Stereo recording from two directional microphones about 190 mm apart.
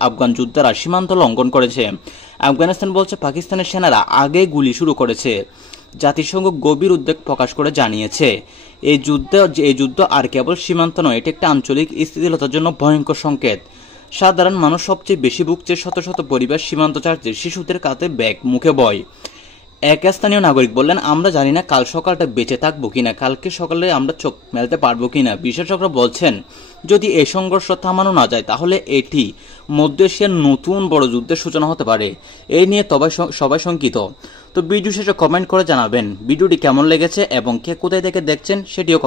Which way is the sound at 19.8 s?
35° left (ahead or behind).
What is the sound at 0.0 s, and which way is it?
A man's voice, 30° left (ahead or behind).